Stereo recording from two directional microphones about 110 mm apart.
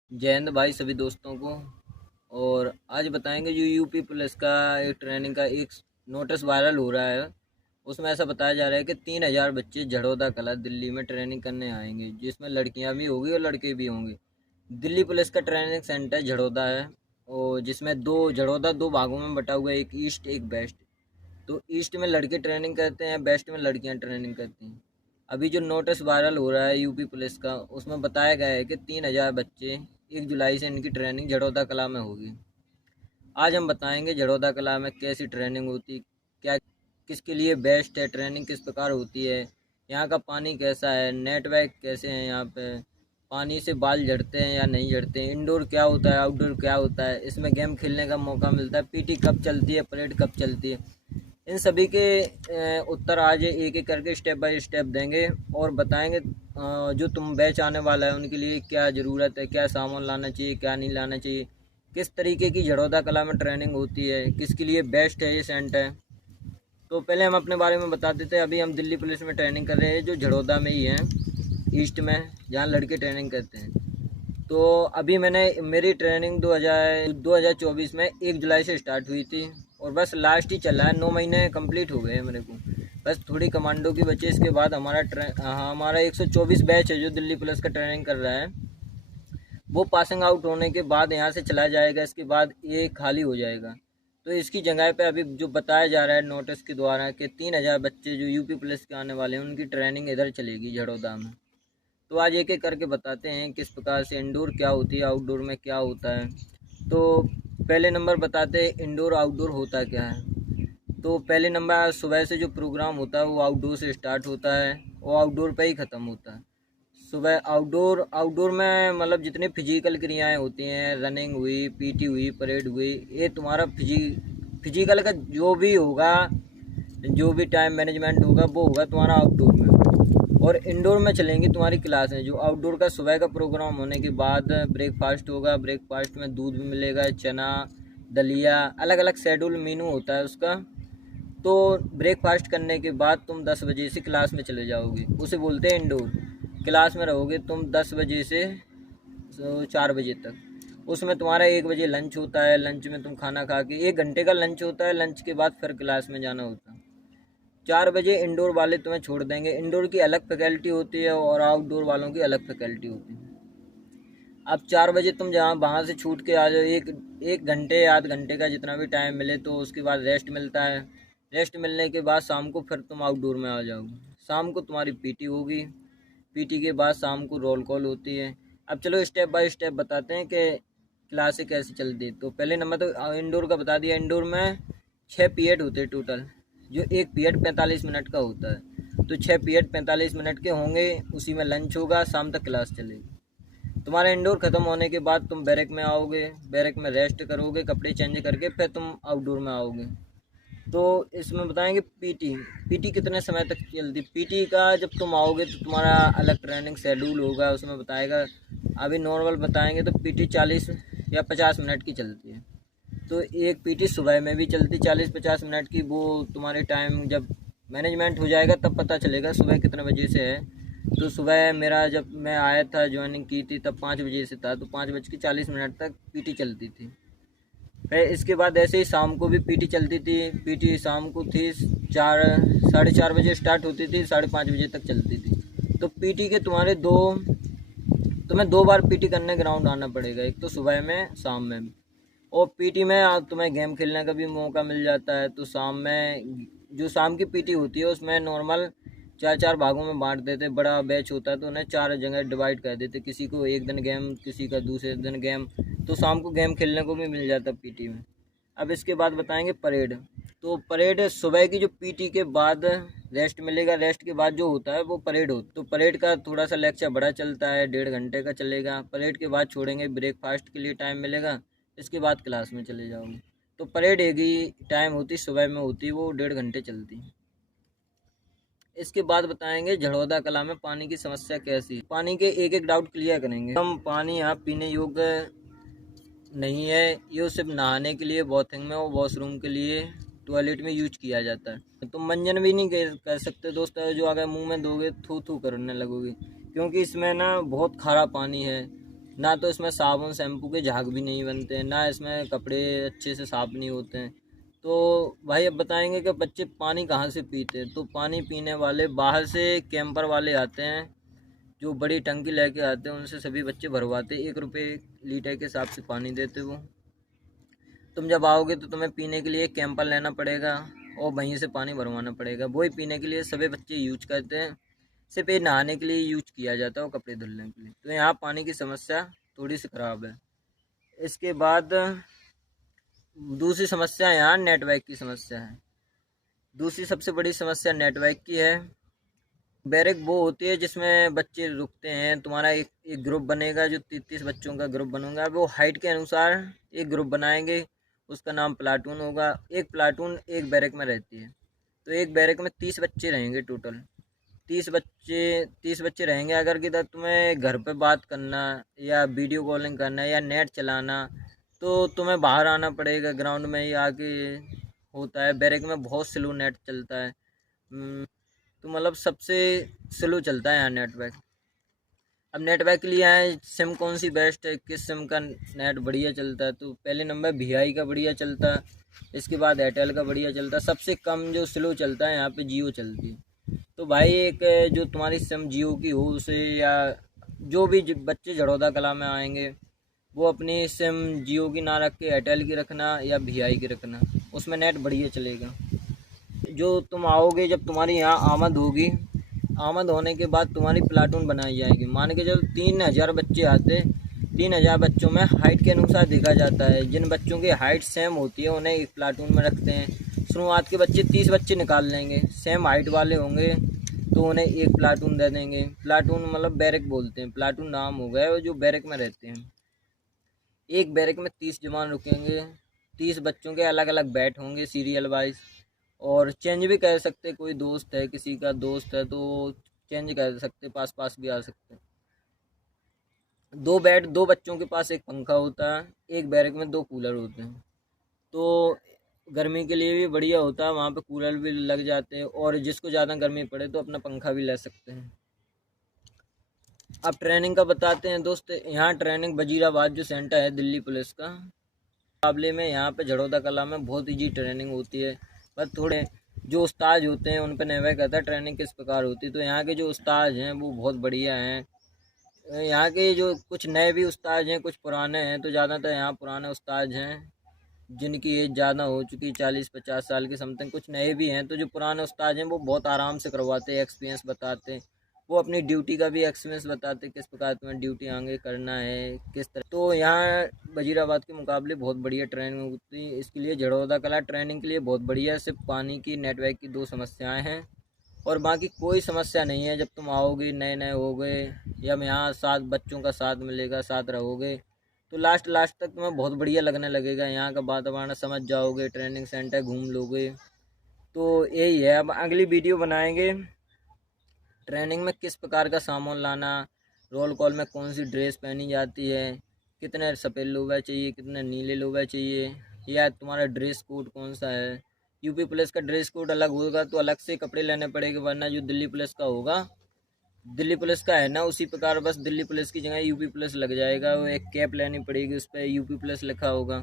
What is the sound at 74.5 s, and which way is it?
Speech, 45° right (ahead or behind).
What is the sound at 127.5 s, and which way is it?
Speech, 30° right (ahead or behind).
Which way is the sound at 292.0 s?
40° right (ahead or behind).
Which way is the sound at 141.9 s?
30° right (ahead or behind).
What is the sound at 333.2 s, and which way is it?
Speech, 30° right (ahead or behind).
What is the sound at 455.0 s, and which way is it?
Speech, 35° right (ahead or behind).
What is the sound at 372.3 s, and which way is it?
Speech, 35° right (ahead or behind).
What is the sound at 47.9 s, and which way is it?
Speech, 40° right (ahead or behind).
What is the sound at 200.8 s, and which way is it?
Speech, 40° right (ahead or behind).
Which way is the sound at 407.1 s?
35° right (ahead or behind).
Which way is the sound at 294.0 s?
45° right (ahead or behind).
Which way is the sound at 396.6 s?
45° right (ahead or behind).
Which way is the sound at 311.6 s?
50° right (ahead or behind).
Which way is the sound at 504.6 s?
35° right (ahead or behind).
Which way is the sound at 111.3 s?
45° right (ahead or behind).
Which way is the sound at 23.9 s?
40° right (ahead or behind).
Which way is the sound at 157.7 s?
30° right (ahead or behind).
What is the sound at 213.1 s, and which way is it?
Speech, 40° right (ahead or behind).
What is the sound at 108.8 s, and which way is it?
Speech, 45° right (ahead or behind).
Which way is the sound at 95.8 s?
40° right (ahead or behind).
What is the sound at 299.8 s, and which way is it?
Speech, 40° right (ahead or behind).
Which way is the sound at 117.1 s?
40° right (ahead or behind).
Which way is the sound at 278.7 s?
45° right (ahead or behind).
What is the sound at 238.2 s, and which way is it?
Speech, 35° right (ahead or behind).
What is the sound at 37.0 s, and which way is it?
Speech, 35° right (ahead or behind).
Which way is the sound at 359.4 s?
30° right (ahead or behind).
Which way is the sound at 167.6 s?
40° right (ahead or behind).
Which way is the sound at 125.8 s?
30° right (ahead or behind).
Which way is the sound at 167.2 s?
40° right (ahead or behind).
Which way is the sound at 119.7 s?
45° right (ahead or behind).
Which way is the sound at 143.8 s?
35° right (ahead or behind).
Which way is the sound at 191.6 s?
35° right (ahead or behind).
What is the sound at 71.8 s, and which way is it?
Speech, 40° right (ahead or behind).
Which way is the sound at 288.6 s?
45° right (ahead or behind).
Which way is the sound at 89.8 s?
40° right (ahead or behind).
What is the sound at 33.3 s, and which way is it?
Speech, 35° right (ahead or behind).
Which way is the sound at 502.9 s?
30° right (ahead or behind).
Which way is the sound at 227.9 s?
30° right (ahead or behind).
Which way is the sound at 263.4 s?
40° right (ahead or behind).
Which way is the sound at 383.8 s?
40° right (ahead or behind).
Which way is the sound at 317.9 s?
35° right (ahead or behind).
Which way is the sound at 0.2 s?
40° right (ahead or behind).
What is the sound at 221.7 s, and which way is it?
Speech, 35° right (ahead or behind).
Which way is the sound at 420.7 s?
40° right (ahead or behind).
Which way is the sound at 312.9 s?
40° right (ahead or behind).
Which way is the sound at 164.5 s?
30° right (ahead or behind).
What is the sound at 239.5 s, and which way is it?
Speech, 35° right (ahead or behind).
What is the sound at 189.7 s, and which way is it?
Speech, 40° right (ahead or behind).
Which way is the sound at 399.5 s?
40° right (ahead or behind).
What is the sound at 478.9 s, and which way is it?
Speech, 35° right (ahead or behind).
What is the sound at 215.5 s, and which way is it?
Speech, 40° right (ahead or behind).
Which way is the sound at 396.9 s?
30° right (ahead or behind).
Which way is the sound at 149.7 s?
35° right (ahead or behind).